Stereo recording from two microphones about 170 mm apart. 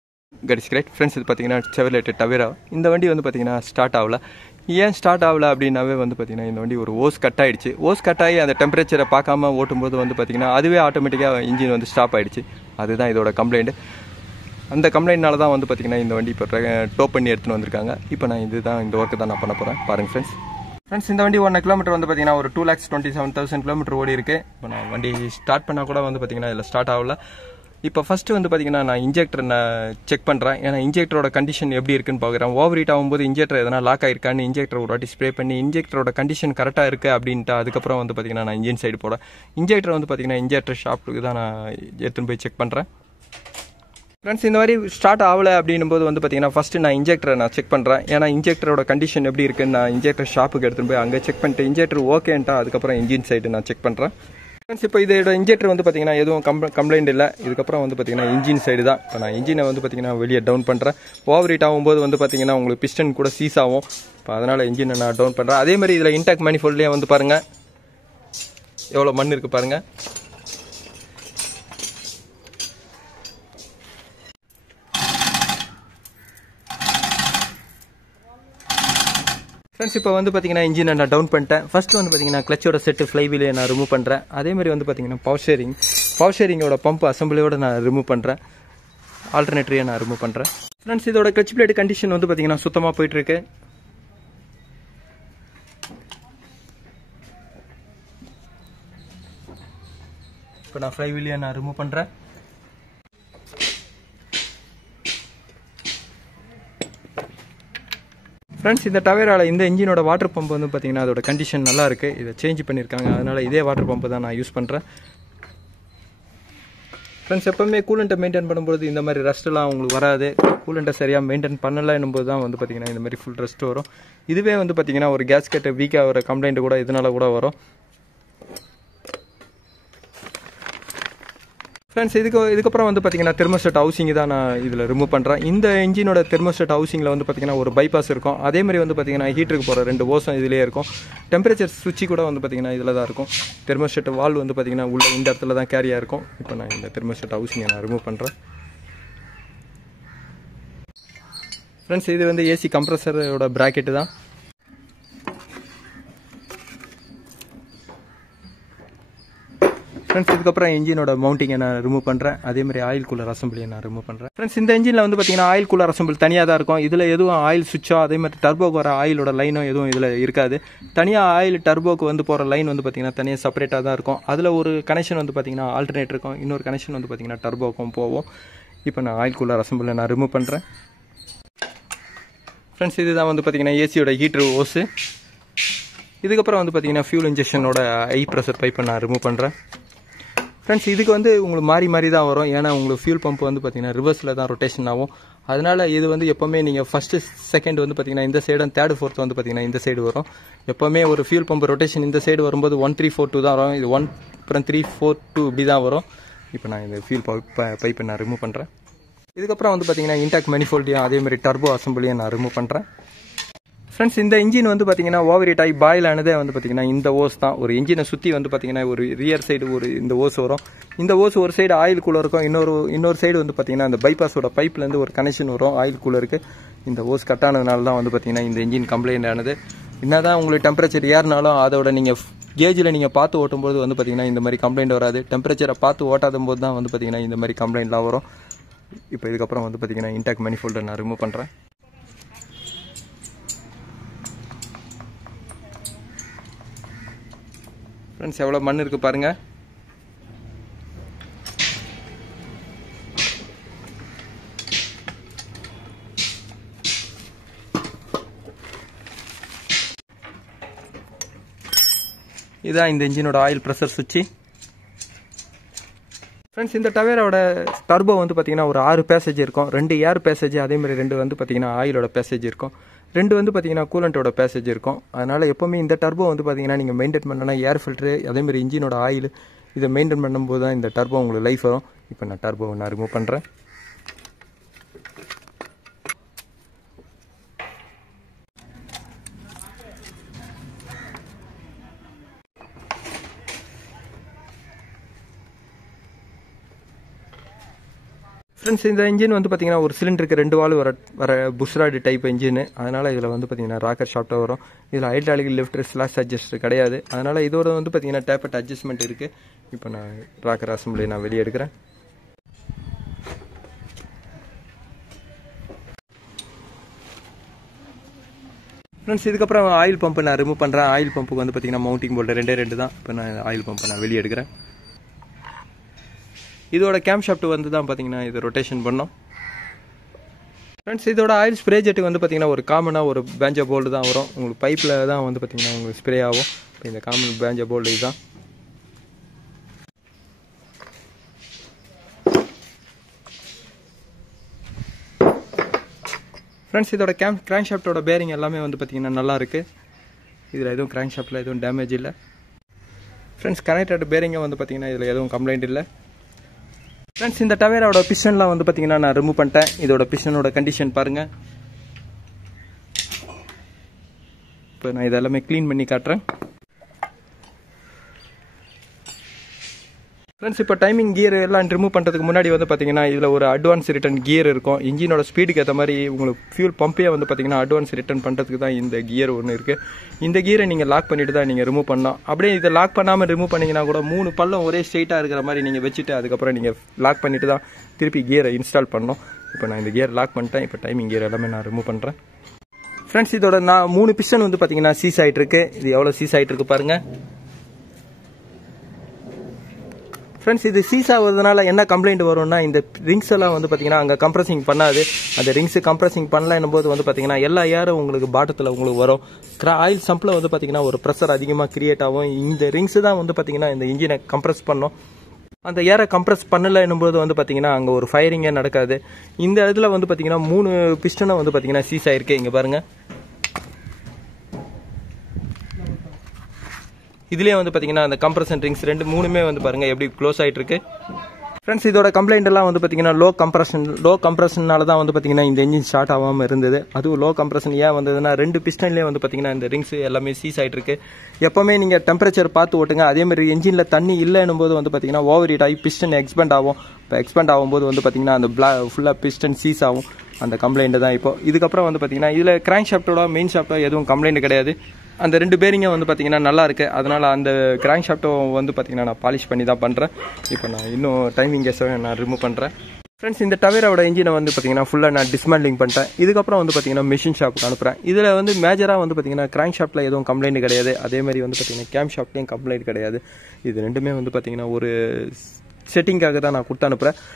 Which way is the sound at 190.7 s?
15° left (ahead or behind).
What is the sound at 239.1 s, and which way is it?
Speech, 15° left (ahead or behind).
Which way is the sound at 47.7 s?
Centre (ahead or behind).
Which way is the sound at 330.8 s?
Centre (ahead or behind).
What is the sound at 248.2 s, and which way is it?
Speech, centre (ahead or behind).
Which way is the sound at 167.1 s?
5° right (ahead or behind).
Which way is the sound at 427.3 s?
Centre (ahead or behind).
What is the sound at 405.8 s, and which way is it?
Speech, 20° left (ahead or behind).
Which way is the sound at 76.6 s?
5° left (ahead or behind).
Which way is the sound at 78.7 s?
5° left (ahead or behind).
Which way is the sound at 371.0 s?
15° left (ahead or behind).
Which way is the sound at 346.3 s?
5° left (ahead or behind).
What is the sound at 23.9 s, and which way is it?
Speech, 5° right (ahead or behind).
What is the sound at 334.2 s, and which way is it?
Speech, centre (ahead or behind).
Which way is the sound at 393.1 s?
15° left (ahead or behind).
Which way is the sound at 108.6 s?
10° left (ahead or behind).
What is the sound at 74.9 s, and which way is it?
Sewing machine, centre (ahead or behind).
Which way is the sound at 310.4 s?
10° left (ahead or behind).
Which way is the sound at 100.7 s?
10° right (ahead or behind).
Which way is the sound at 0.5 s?
Centre (ahead or behind).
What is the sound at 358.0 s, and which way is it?
A man's voice, 20° left (ahead or behind).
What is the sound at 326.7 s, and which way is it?
Speech, 5° left (ahead or behind).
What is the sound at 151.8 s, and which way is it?
Speech, 10° right (ahead or behind).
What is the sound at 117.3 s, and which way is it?
Speech, centre (ahead or behind).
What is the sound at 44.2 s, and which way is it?
Speech, centre (ahead or behind).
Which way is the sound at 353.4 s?
Centre (ahead or behind).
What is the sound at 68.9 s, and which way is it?
Speech, centre (ahead or behind).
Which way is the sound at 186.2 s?
5° left (ahead or behind).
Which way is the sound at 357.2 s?
5° left (ahead or behind).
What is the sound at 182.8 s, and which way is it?
Speech, centre (ahead or behind).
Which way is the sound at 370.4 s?
5° left (ahead or behind).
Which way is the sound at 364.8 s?
10° left (ahead or behind).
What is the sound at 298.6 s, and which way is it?
Speech, 5° left (ahead or behind).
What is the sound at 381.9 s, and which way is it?
A man's voice, 10° left (ahead or behind).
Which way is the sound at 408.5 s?
30° left (ahead or behind).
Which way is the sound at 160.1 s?
10° left (ahead or behind).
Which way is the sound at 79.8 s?
Centre (ahead or behind).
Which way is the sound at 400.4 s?
10° left (ahead or behind).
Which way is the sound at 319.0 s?
5° left (ahead or behind).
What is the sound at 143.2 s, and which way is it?
Speech, 5° left (ahead or behind).